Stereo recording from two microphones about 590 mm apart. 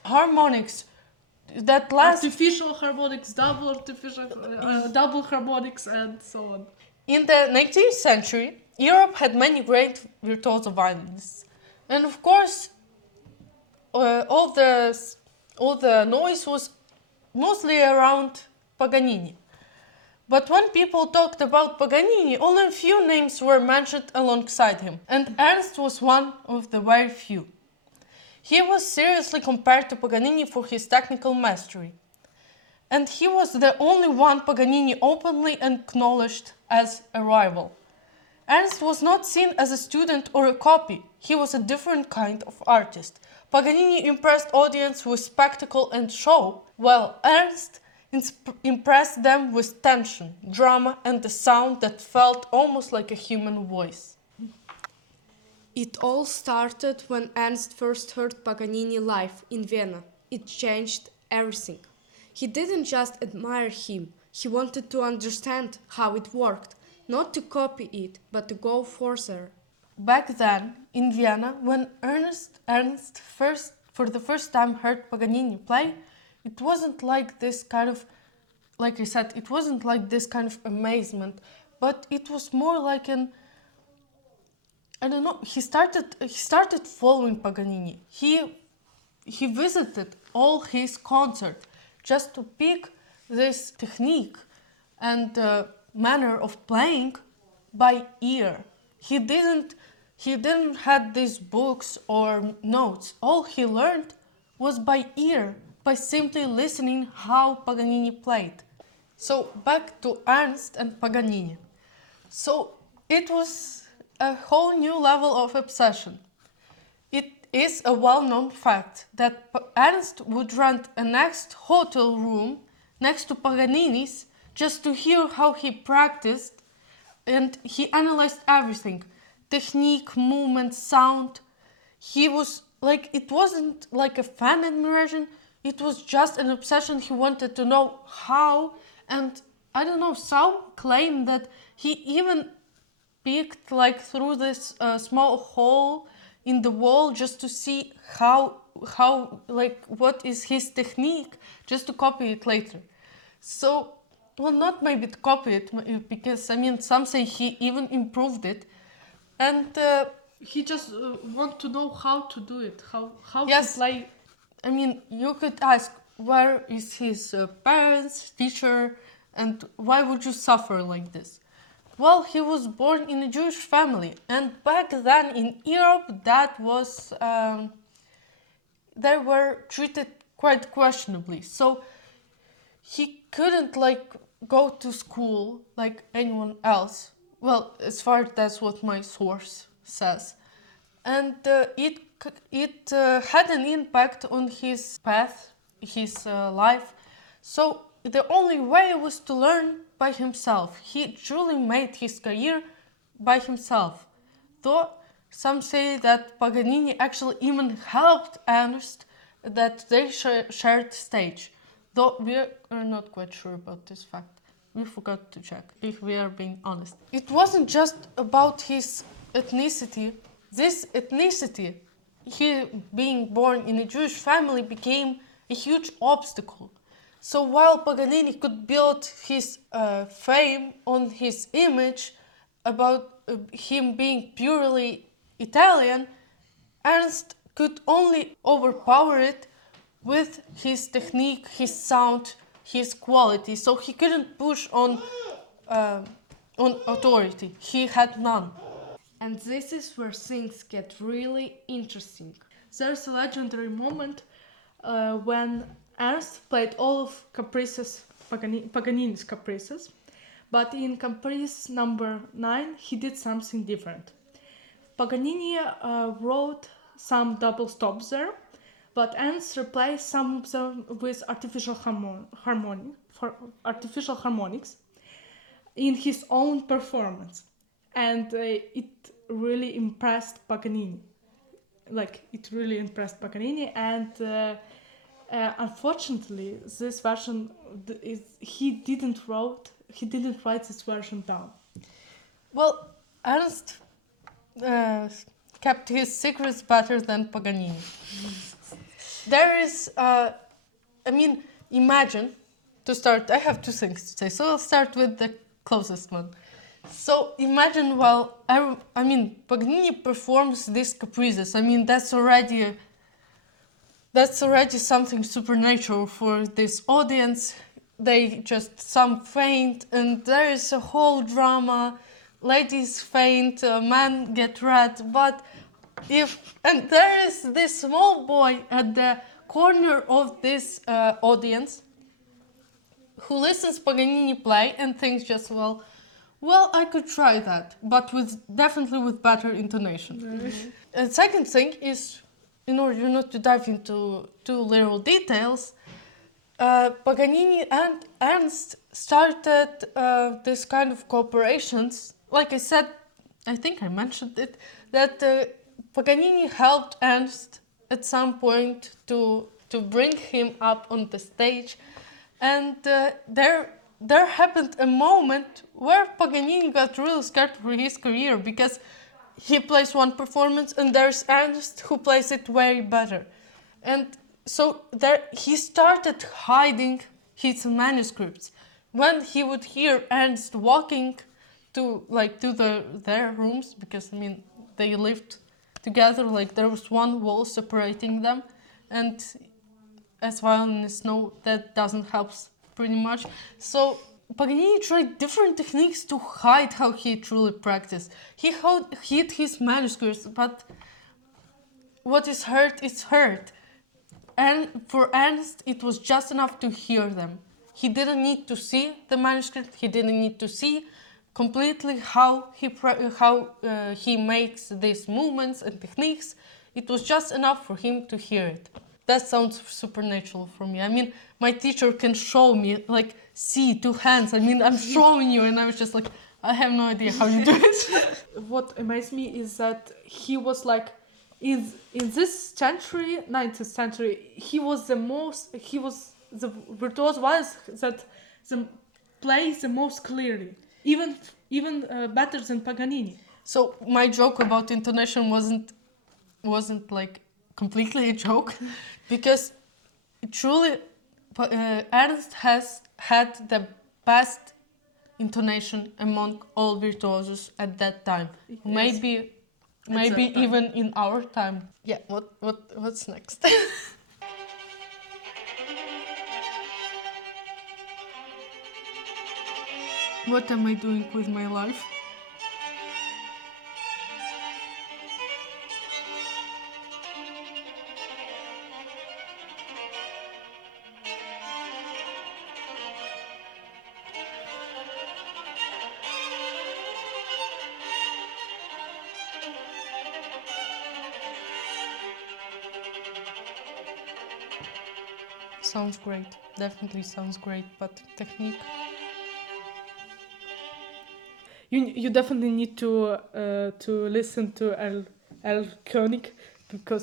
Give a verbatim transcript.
harmonics. That last artificial harmonics, double artificial, uh, double harmonics, and so on. In the nineteenth century, Europe had many great virtuoso violinists, and of course, uh, all the all the noise was mostly around Paganini. But when people talked about Paganini, only a few names were mentioned alongside him, and Ernst was one of the very few. He was seriously compared to Paganini for his technical mastery, and he was the only one Paganini openly acknowledged as a rival. Ernst was not seen as a student or a copy, he was a different kind of artist. Paganini impressed audience with spectacle and show, while Ernst impressed them with tension, drama, and a sound that felt almost like a human voice. It all started when Ernst first heard Paganini live in Vienna. It changed everything. He didn't just admire him, he wanted to understand how it worked, not to copy it, but to go further. Back then, in Vienna, when Ernst, Ernst first, for the first time heard Paganini play, it wasn't like this kind of, like I said, it wasn't like this kind of amazement, but it was more like an, I don't know, he started he started following Paganini. He he visited all his concerts just to pick this technique and uh, manner of playing by ear. He didn't he didn't have these books or notes. All he learned was by ear, by simply listening how Paganini played. So back to Ernst and Paganini. So it was a whole new level of obsession. It is a well-known fact that Ernst would rent a next hotel room next to Paganini's just to hear how he practiced, and he analyzed everything. Technique, movement, sound. He was like, it wasn't like a fan admiration, it was just an obsession. He wanted to know how, and I don't know, some claim that he even peeked like through this uh, small hole in the wall just to see how, how, like, what is his technique, just to copy it later. So, well, not maybe to copy it, because, I mean, some say he even improved it, and uh, he just uh, want to know how to do it, how, how yes, to play. I mean, you could ask, where is his uh, parents, teacher, and why would you suffer like this? Well, he was born in a Jewish family, and back then in Europe, that was, um, they were treated quite questionably. So he couldn't like go to school like anyone else. Well, as far as that's what my source says, and uh, it it uh, had an impact on his path, his uh, life. So the only way was to learn by himself. He truly made his career by himself. Though some say that Paganini actually even helped Ernst, that they sh- shared stage. Though we are not quite sure about this fact. We forgot to check, if we are being honest. It wasn't just about his ethnicity. This ethnicity, he being born in a Jewish family, became a huge obstacle. So while Paganini could build his uh, fame on his image about uh, him being purely Italian, Ernst could only overpower it with his technique, his sound, his quality. So he couldn't push on, uh, on authority. He had none. And this is where things get really interesting. There's a legendary moment uh, when Ernst played all of Caprices, Paganini, Paganini's Caprices, but in Caprice number nine he did something different. Paganini uh, wrote some double stops there, but Ernst replaced some of them with artificial harmon harmonic, for artificial harmonics in his own performance, and uh, it really impressed Paganini. Like, it really impressed Paganini, and uh, uh, unfortunately, this version is he didn't wrote he didn't write this version down. Well, Ernst uh, kept his secrets better than Paganini. There is, uh, I mean, imagine, to start, I have two things to say, so I'll start with the closest one. So imagine, well, I, I mean, Paganini performs these caprices. I mean, that's already, that's already something supernatural for this audience. They just, some faint, and there is a whole drama. Ladies faint, uh, men get red, but if, and there is this small boy at the corner of this uh, audience who listens Paganini play and thinks just, well, well, I could try that, but with definitely with better intonation. Mm-hmm. And second thing is, in order not to dive into too little details, uh, Paganini and Ernst started uh, this kind of cooperations. Like I said, I think I mentioned it, that uh, Paganini helped Ernst at some point to to bring him up on the stage, and uh, there there happened a moment where Paganini got really scared for his career, because he plays one performance and there's Ernst who plays it way better, and so there he started hiding his manuscripts. When he would hear Ernst walking to like to the their rooms, because I mean they lived together, like there was one wall separating them, and as violinists know, that doesn't help pretty much. So Paganini tried different techniques to hide how he truly practiced. He hid his manuscripts, but what is heard is heard. And for Ernst, it was just enough to hear them. He didn't need to see the manuscript. He didn't need to see completely how he how uh, he makes these movements and techniques. It was just enough for him to hear it. That sounds supernatural for me. I mean, my teacher can show me, like, see, two hands. I mean, I'm showing you, and I was just like, I have no idea how you do it. What amazed me is that he was like, in in this century, nineteenth century, he was the most, he was the virtuoso violinist that the, plays the most clearly. Even even uh, better than Paganini. So my joke about intonation wasn't wasn't like completely a joke, because truly uh, Ernst has had the best intonation among all virtuosos at that time. Yes. Maybe maybe time. Even in our time. Yeah. What what what's next? What am I doing with my life? Sounds great. Definitely sounds great, but technique. You you definitely need to uh, to listen to El El König, because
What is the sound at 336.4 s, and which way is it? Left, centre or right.
A woman's voice, left.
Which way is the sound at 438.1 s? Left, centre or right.
Centre.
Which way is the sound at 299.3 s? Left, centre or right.
Left.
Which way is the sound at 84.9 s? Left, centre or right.
Left.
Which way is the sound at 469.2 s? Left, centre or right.
Centre.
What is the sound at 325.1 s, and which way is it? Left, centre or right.
Speech, left.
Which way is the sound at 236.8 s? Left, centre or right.
Left.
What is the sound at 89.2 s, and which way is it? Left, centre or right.
Speech, left.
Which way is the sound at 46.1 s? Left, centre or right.
Left.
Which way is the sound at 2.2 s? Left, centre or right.
Centre.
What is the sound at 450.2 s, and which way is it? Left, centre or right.
A woman's voice, left.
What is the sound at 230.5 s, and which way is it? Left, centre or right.
A woman's voice, left.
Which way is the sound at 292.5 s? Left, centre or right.
Left.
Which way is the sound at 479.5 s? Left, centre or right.
Centre.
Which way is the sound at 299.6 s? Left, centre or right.
Left.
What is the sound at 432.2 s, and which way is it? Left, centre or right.
A woman's voice, centre.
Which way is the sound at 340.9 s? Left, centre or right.
Left.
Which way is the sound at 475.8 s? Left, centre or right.
Centre.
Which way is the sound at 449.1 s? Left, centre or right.
Left.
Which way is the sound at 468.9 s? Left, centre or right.
Right.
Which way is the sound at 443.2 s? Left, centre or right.
Left.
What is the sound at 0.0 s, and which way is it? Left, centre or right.
Speech, left.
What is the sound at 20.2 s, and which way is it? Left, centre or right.
Speech, left.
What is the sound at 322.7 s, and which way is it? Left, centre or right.
Speech, left.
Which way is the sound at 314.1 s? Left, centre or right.
Left.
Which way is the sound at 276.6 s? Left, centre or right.
Centre.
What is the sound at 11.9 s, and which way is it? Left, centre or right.
Speech, left.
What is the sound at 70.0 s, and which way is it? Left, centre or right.
A woman's voice, left.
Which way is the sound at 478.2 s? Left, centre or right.
Centre.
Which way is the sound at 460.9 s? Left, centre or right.
Left.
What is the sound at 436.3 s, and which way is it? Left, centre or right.
A woman's voice, centre.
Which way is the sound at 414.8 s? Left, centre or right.
Left.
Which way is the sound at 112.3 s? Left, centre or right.
Left.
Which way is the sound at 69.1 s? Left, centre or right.
Right.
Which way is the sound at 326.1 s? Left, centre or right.
Left.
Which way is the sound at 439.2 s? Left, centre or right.
Centre.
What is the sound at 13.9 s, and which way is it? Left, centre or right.
A woman's voice, left.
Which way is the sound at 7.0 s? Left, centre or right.
Left.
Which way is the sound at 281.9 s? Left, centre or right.
Centre.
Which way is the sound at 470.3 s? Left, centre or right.
Left.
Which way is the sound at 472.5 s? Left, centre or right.
Centre.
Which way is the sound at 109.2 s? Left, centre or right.
Left.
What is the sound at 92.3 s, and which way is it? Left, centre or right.
Speech, left.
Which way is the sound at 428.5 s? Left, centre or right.
Centre.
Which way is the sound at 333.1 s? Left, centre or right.
Left.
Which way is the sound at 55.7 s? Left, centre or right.
Right.